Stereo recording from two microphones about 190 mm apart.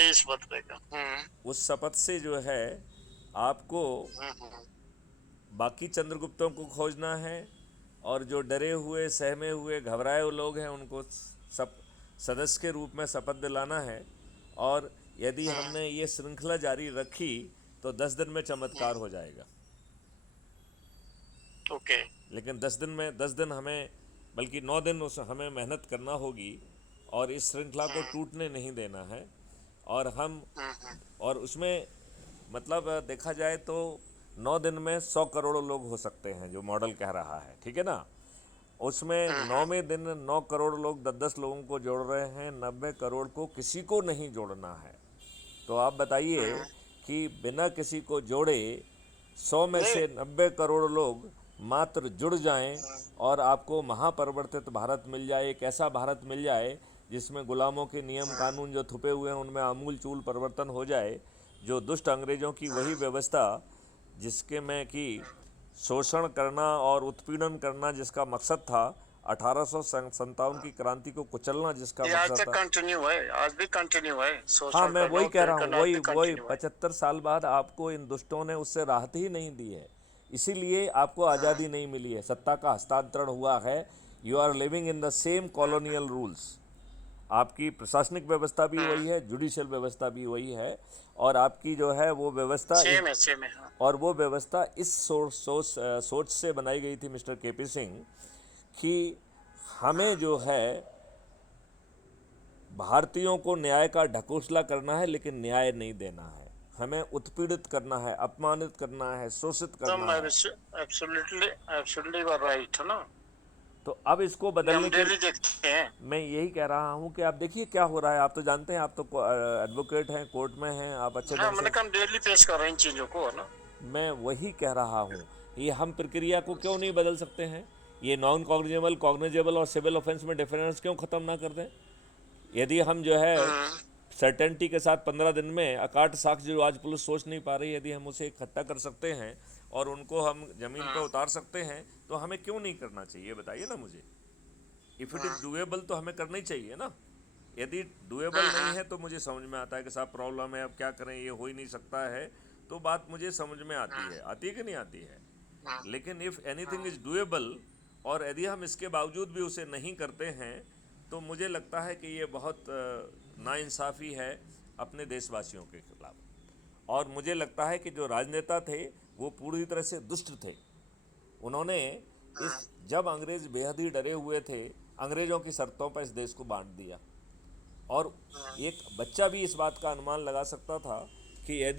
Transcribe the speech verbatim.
इस पद पे उस शपथ से जो है आपको बाकी चंद्रगुप्तों को खोजना है और जो डरे हुए, सहमे हुए, घबराए हुए लोग हैं उनको सब सदस्य के रूप में शपथ दिलाना है। और यदि हमने ये श्रृंखला जारी रखी तो दस दिन में चमत्कार हो जाएगा। ओके। लेकिन दस दिन में दस दिन हमें बल्कि नौ दिन उस हमें मेहनत करना होगी और इस श्रृंखला को टूटने नहीं देना है। और हम और उसमें मतलब देखा जाए तो नौ दिन में सौ करोड़ लोग हो सकते हैं जो मॉडल कह रहा है, ठीक है ना। उसमें नौवें दिन नौ करोड़ लोग दस दस लोगों को जोड़ रहे हैं, नब्बे करोड़ को किसी को नहीं जोड़ना है। तो आप बताइए कि बिना किसी को जोड़े सौ में से नब्बे करोड़ लोग मात्र जुड़ जाएं और आपको महापरिवर्तित भारत मिल जाए, एक ऐसा भारत मिल जाए जिसमें गुलामों के नियम कानून जो छुपे हुए हैं उनमें आमूल चूल परिवर्तन हो जाए, जो दुष्ट अंग्रेज़ों की वही व्यवस्था जिसके में कि शोषण करना और उत्पीड़न करना जिसका मकसद था, अठारह सौ सत्तावन की क्रांति को कुचलना जिसका मकसद था, कंटिन्यू है, आज भी कंटिन्यू है। हाँ, मैं वही कह रहा हूँ, वही वही पचहत्तर साल बाद आपको इन दुष्टों ने उससे राहत ही नहीं दी है, इसीलिए आपको आज़ादी नहीं मिली है, सत्ता का हस्तांतरण हुआ है। You are living in the same colonial rules. आपकी प्रशासनिक व्यवस्था भी वही है, जुडिशियल व्यवस्था भी वही है, और आपकी जो है वो व्यवस्था सेम है, सेम है, हाँ। और वो व्यवस्था इस सोच सोच सोच से बनाई गई थी मिस्टर के पी सिंह कि हमें जो है भारतीयों को न्याय का ढकोसला करना है लेकिन न्याय नहीं देना है, हमें उत्पीड़ित करना है, अपमानित करना है, शोषित करना है। एब्सोल्युटली एब्सोल्युटली राइट है ना। तो अब इसको बदलने के लिए मैं यही कह रहा हूँ कि आप देखिए क्या हो रहा है। आप तो जानते हैं, आप तो एडवोकेट हैं, कोर्ट में हैं, आप अच्छे हाँ, मैंने कहा हम डेली फेस कर रहे हैं इन चीजों को, है ना। मैं वही कह रहा हूँ, ये हम प्रक्रिया को क्यों नहीं बदल सकते हैं? ये नॉन कॉग्निजेबल, कॉग्निजेबल और सिविल ऑफेंस में डिफरेंस क्यों ख़त्म ना कर दें? यदि हम जो है सर्टेनिटी के साथ पंद्रह दिन में अकाट साक्ष्य जो आज पुलिस सोच नहीं पा रही, यदि हम उसे इकट्ठा कर सकते हैं और उनको हम जमीन पर उतार सकते हैं तो हमें क्यों नहीं करना चाहिए? बताइए ना मुझे। इफ़ इट इज़ डूएबल तो हमें करना ही चाहिए ना। यदि डूएबल नहीं है तो मुझे समझ में आता है कि साहब प्रॉब्लम है, अब क्या करें, ये हो ही नहीं सकता है, तो बात मुझे समझ में आती है, आती है कि नहीं आती है। लेकिन इफ़ एनीथिंग इज़ डूएबल और यदि हम इसके बावजूद भी उसे नहीं करते हैं तो मुझे लगता है कि ये बहुत नाइंसाफ़ी है अपने देशवासियों के खिलाफ। और मुझे लगता है कि जो राजनेता थे वो पूरी तरह से दुष्ट थे। उन्होंने इस जब अंग्रेज़ बेहद ही डरे हुए थे, अंग्रेज़ों की शर्तों पर इस देश को बांट दिया। और एक बच्चा भी इस बात का अनुमान लगा सकता था कि यदि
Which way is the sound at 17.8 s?
20° left (ahead or behind).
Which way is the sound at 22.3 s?
20° left (ahead or behind).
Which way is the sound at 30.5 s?
5° right (ahead or behind).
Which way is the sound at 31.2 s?
30° left (ahead or behind).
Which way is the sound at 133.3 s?
5° right (ahead or behind).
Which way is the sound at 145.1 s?
5° right (ahead or behind).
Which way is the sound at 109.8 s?
5° right (ahead or behind).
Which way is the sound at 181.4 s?
40° right (ahead or behind).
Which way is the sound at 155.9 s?
10° left (ahead or behind).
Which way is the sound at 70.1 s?
25° right (ahead or behind).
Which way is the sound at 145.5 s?
5° left (ahead or behind).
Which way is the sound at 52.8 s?
5° right (ahead or behind).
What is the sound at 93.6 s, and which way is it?
A man's voice, 20° right (ahead or behind).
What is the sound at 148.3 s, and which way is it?
A man's voice, 5° right (ahead or behind).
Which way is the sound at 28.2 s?
25° left (ahead or behind).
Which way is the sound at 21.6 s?
5° right (ahead or behind).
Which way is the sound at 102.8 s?
20° right (ahead or behind).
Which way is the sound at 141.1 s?
5° left (ahead or behind).